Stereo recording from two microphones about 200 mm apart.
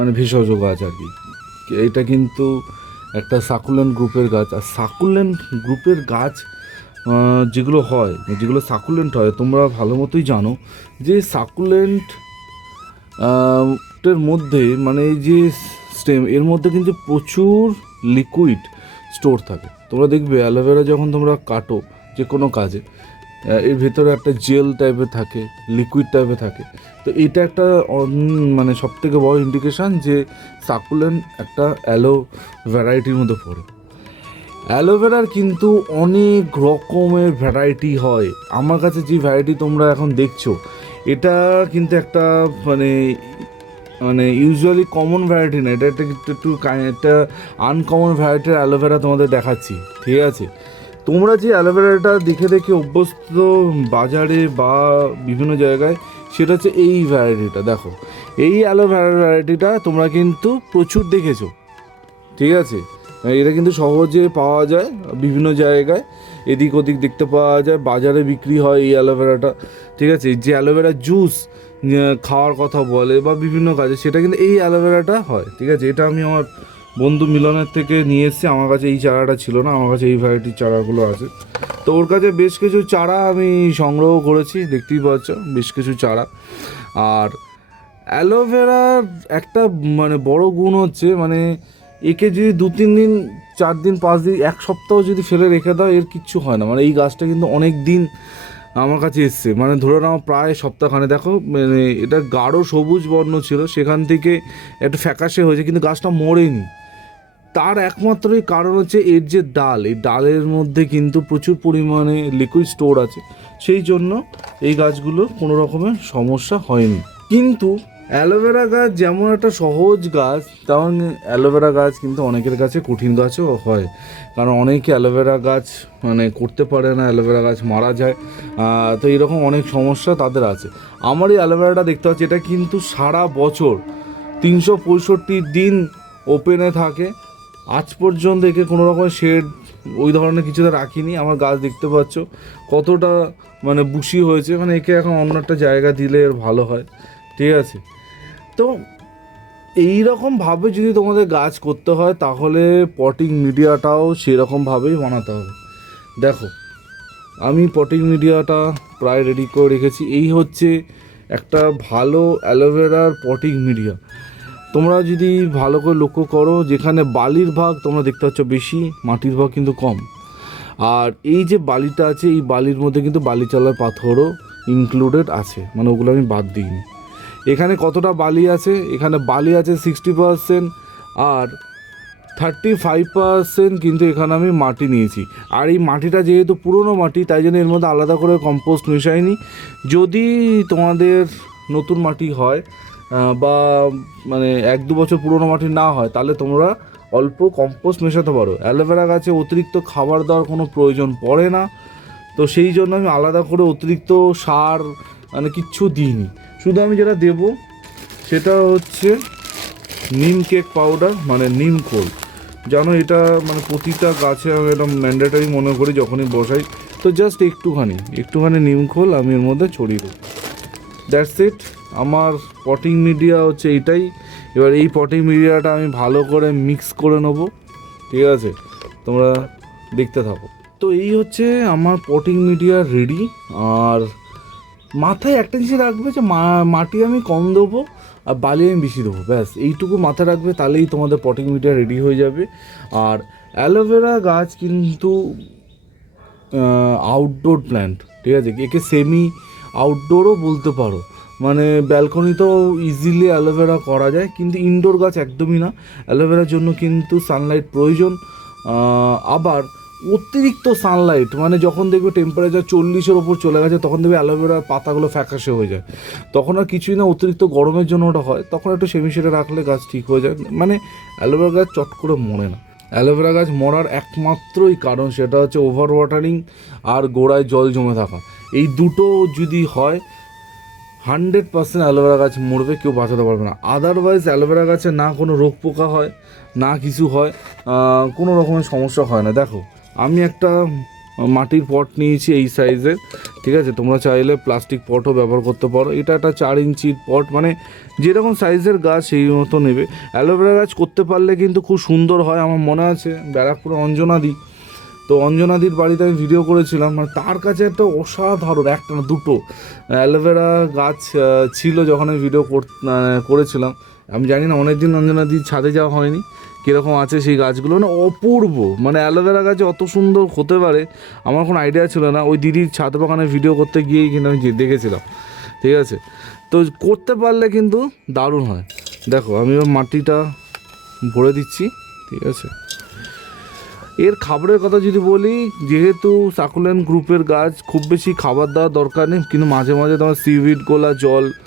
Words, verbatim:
মানে ভেষজ গাছ আর কি। এটা কিন্তু একটা সাকুলেন্ট গ্রুপের গাছ। আর সাকুলেন্ট গ্রুপের গাছ যেগুলো হয়, যেগুলো সাকুলেন্ট হয়, তোমরা ভালো মতোই জানো যে সাকুলেন্ট এর মধ্যে মানে এই যে স্টেম, এর মধ্যে কিন্তু প্রচুর লিকুইড স্টোর থাকে। তোমরা দেখবে অ্যালোভেরা যখন তোমরা কাটো যে কোনো কাজে, এর ভেতরে একটা জেল টাইপের থাকে, লিকুইড টাইপের থাকে। তো এটা একটা মানে সবথেকে বড় ইন্ডিকেশান যে সাকুলেন্ট একটা অ্যালো ভ্যারাইটির মধ্যে পড়ে। অ্যালোভেরার কিন্তু অনেক রকমের ভ্যারাইটি হয়। আমার কাছে যে ভ্যারাইটি তোমরা এখন দেখছো, এটা কিন্তু একটা মানে মানে ইউজুয়ালি কমন ভ্যারাইটি না, এটা একটা একটু একটা আনকমন ভ্যারাইটির অ্যালোভেরা তোমাদের দেখাচ্ছি, ঠিক আছে? তোমরা যে অ্যালোভেরাটা দেখে দেখে অভ্যস্ত বাজারে বা বিভিন্ন জায়গায়, সেটা হচ্ছে এই ভ্যারাইটিটা। দেখো এই অ্যালোভেরা ভ্যারাইটিটা তোমরা কিন্তু প্রচুর দেখেছো, ঠিক আছে? এটা কিন্তু সহজে পাওয়া যায় বিভিন্ন জায়গায়, এদিক ওদিক দেখতে পাওয়া যায়, বাজারে বিক্রি হয় এই অ্যালোভেরাটা, ঠিক আছে? যে অ্যালোভেরা জুস খাওয়ার কথা বলে বা বিভিন্ন কাজে, সেটা কিন্তু এই অ্যালোভেরাটা হয়, ঠিক আছে? এটা আমি আমার বন্ধু মিলনের থেকে নিয়ে এসেছি। আমার কাছে এই চারাটা ছিল না, আমার কাছে এই ভ্যারাইটির চারাগুলো আছে। তো ওর কাছে বেশ কিছু চারা আমি সংগ্রহ করেছি, দেখতেই পাচ্ছ বেশ কিছু চারা। আর অ্যালোভেরার একটা মানে বড় গুণ হচ্ছে, মানে একে যদি দু তিন দিন চার দিন পাঁচ দিন এক সপ্তাহ যদি ফেলে রেখে দাও, এর কিচ্ছু হয় না। মানে এই গাছটা কিন্তু অনেক দিন আমার কাছে এসছে, মানে ধরে নাও প্রায় সপ্তাহখানে। দেখো মানে এটা গাঢ় সবুজ বর্ণ ছিল, সেখান থেকে একটু ফ্যাকাশে হয়েছে, কিন্তু গাছটা মরেনি। তার একমাত্রই কারণ হচ্ছে এর যে ডাল, এই ডালের মধ্যে কিন্তু প্রচুর পরিমাণে লিকুইড স্টোর আছে, সেই জন্য এই গাছগুলোর কোনো রকমের সমস্যা হয়নি। কিন্তু অ্যালোভেরা গাছ যেমন একটা সহজ গাছ, তেমন অ্যালোভেরা গাছ কিন্তু অনেকের কাছে কঠিন গাছও হয়। কারণ অনেকে অ্যালোভেরা গাছ মানে করতে পারে না, অ্যালোভেরা গাছ মারা যায়। তো এরকম অনেক সমস্যা তাদের আছে। আমার এই অ্যালোভেরাটা দেখতে পাচ্ছি, এটা কিন্তু সারা বছর তিনশো পঁয়ষট্টি দিন ওপেনে থাকে। আজ পর্যন্ত একে কোনো রকমের শেড ওই ধরনের কিছুতে রাখিনি। আমার গাছ দেখতে পাচ্ছ কতটা মানে বুশি হয়েছে, মানে একে এখন অন্য একটা জায়গা দিলে এর ভালো হয়, ঠিক আছে? তো এইরকমভাবে যদি তোমাদের গাছ করতে হয়, তাহলে পটিং মিডিয়াটাও সেরকমভাবেই বানাতে হবে। দেখো আমি পটিং মিডিয়াটা প্রায় রেডি করে রেখেছি। এই হচ্ছে একটা ভালো অ্যালোভেরার পটিং মিডিয়া। তোমরা যদি ভালো করে লক্ষ্য করো, যেখানে বালির ভাগ তোমরা দেখতে পাচ্ছ বেশি, মাটির ভাগ কিন্তু কম। আর এই যে বালিটা আছে, এই বালির মধ্যে কিন্তু বালিচালার পাথরও ইনক্লুডেড আছে, মানে ওগুলো আমি বাদ দিইনি। এখানে কতটা বালি আছে, এখানে বালি আছে সিক্সটি পারসেন্ট, আর থার্টি ফাইভ পার্সেন্ট কিন্তু এখানে আমি মাটি নিয়েছি। আর এই মাটিটা যেহেতু পুরনো মাটি, তাই জন্য এর মধ্যে আলাদা করে কম্পোস্ট মেশাইনি। যদি তোমাদের নতুন মাটি হয় বা মানে এক দু বছর পুরনো মাটি না হয়, তাহলে তোমরা অল্প কম্পোস্ট মেশাতে পারো। অ্যালোভেরা গাছে অতিরিক্ত খাবার দেওয়ার কোনো প্রয়োজন পড়ে না, তো সেই জন্য আমি আলাদা করে অতিরিক্ত সার মানে কিচ্ছু দিইনি। শুধু আমি যেটা দেবো সেটা হচ্ছে নিম কেক পাউডার, মানে নিম খোল। জানো এটা মানে প্রতিটা গাছে আমি এটা ম্যান্ডেটারি মনে করি যখনই বসাই। তো জাস্ট একটুখানি একটুখানি নিম খোল আমি এর মধ্যে ছড়িয়ে দেবো, দ্যাটস ইট। আমার পটিং মিডিয়া হচ্ছে এইটাই। এবার এই পটিং মিডিয়াটা আমি ভালো করে মিক্স করে নেবো, ঠিক আছে? তোমরা দেখতে থাকো। তো এই হচ্ছে আমার পটিং মিডিয়া রেডি। আর মাথায় একটা জিনিস রাখবে যে মাটি আমি কম দেবো আর বালি আমি বেশি দেবো, ব্যাস এইটুকু মাথায় রাখবে, তাহলেই তোমাদের পটিং মিডিয়া রেডি হয়ে যাবে। আর অ্যালোভেরা গাছ কিন্তু আউটডোর প্ল্যান্ট, ঠিক আছে? একে সেমি আউটডোরও বলতে পারো, মানে ব্যালকনিতেও ইজিলি অ্যালোভেরা করা যায়, কিন্তু ইনডোর গাছ একদমই না। অ্যালোভেরার জন্য কিন্তু সানলাইট প্রয়োজন। আবার অতিরিক্ত সানলাইট মানে যখন দেখবে টেম্পারেচার চল্লিশের ওপর চলে গেছে, তখন দেখবে অ্যালোভেরার পাতাগুলো ফ্যাকাশে হয়ে যায়। তখন আর কিছুই না, অতিরিক্ত গরমের জন্য ওটা হয়, তখন একটু সেমিশেডে রাখলে গাছ ঠিক হয়ে যায়। মানে অ্যালোভেরা গাছ চট করে মরে না। অ্যালোভেরা গাছ মরার একমাত্রই কারণ সেটা হচ্ছে ওভার ওয়াটারিং আর গোড়ায় জল জমে থাকা। এই দুটো যদি হয় হান্ড্রেড পার্সেন্ট অ্যালোভেরা গাছ মরবে, কেউ বাঁচাতে পারবে না। আদারওয়াইজ অ্যালোভেরা গাছে না কোনো রোগ পোকা হয়, না কিছু হয়, কোনো রকমের সমস্যা হয় না। দেখো আমি একটা মাটির পট নিয়েছি এই সাইজের, ঠিক আছে? তোমরা চাইলে প্লাস্টিক পটও ব্যবহার করতে পারো। এটা একটা চার ইঞ্চির পট, মানে যেরকম সাইজের গাছ সেই মতো নেবে। অ্যালোভেরা গাছ করতে পারলে কিন্তু খুব সুন্দর হয়। আমার মনে আছে ব্যারাকপুরে অঞ্জনাদি, তো অঞ্জনাদির বাড়িতে আমি ভিডিও করেছিলাম, মানে তার কাছে একটা অসাধারণ একটা না দুটো অ্যালোভেরা গাছ ছিল যখন আমি ভিডিও করেছিলাম। আমি জানি না, অনেক দিন অঞ্জনাদির ছাদে যাওয়া হয়নি, কীরকম আছে সেই গাছগুলো, না অপূর্ব। মানে অ্যালোভেরা গাছে অত সুন্দর হতে পারে আমার কোনো আইডিয়া ছিল না। ওই দিদির ছাদ বাগানে ভিডিও করতে গিয়েই কিন্তু আমি দেখেছিলাম, ঠিক আছে? তো করতে পারলে কিন্তু দারুণ হয়। দেখো আমি মাটিটা ভরে দিচ্ছি, ঠিক আছে? এর খাবারের কথা যদি বলি, যেহেতু সাকুলেন্ট গ্রুপের গাছ খুব বেশি খাবার দেওয়ার দরকার নেই, কিন্তু মাঝে মাঝে তোমার সিউইড গোলা জল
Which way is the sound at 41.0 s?
35° right (ahead or behind).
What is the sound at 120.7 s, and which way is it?
Speech, 15° right (ahead or behind).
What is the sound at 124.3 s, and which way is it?
Speech, 35° right (ahead or behind).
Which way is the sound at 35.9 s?
20° right (ahead or behind).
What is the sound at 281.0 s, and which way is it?
A man's voice, 40° right (ahead or behind).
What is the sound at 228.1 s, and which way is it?
Speech, 35° right (ahead or behind).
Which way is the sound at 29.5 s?
25° right (ahead or behind).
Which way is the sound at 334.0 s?
50° right (ahead or behind).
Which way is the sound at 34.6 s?
30° right (ahead or behind).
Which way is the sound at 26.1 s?
35° right (ahead or behind).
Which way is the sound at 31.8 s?
35° right (ahead or behind).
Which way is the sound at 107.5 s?
45° right (ahead or behind).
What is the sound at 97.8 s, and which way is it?
Speech, 50° right (ahead or behind).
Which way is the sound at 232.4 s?
30° right (ahead or behind).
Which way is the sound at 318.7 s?
65° right (ahead or behind).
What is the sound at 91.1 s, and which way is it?
Speech, 25° right (ahead or behind).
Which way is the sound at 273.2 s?
40° right (ahead or behind).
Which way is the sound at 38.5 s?
35° right (ahead or behind).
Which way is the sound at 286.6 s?
45° right (ahead or behind).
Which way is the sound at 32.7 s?
50° right (ahead or behind).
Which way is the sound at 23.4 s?
40° right (ahead or behind).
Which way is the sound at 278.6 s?
45° right (ahead or behind).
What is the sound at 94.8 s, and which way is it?
Speech, 25° right (ahead or behind).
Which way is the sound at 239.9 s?
40° right (ahead or behind).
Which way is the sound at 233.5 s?
35° right (ahead or behind).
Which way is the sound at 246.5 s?
35° right (ahead or behind).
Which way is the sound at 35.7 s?
Centre (ahead or behind).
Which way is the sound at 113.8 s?
30° right (ahead or behind).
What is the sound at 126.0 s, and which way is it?
A man's voice, 45° right (ahead or behind).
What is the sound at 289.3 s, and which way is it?
A man's voice, 35° right (ahead or behind).